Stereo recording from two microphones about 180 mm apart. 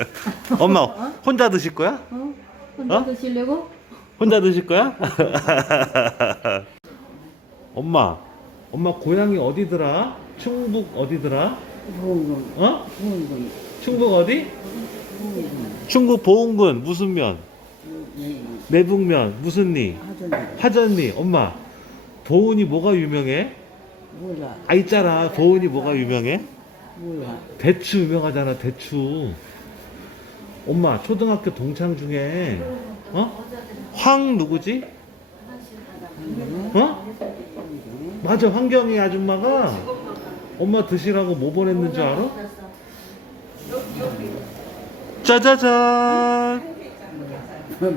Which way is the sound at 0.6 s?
5° right (ahead or behind).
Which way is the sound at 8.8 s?
65° left (ahead or behind).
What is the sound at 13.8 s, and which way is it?
Speech, 70° left (ahead or behind).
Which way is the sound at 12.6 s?
75° left (ahead or behind).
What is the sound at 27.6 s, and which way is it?
Speech, 70° left (ahead or behind).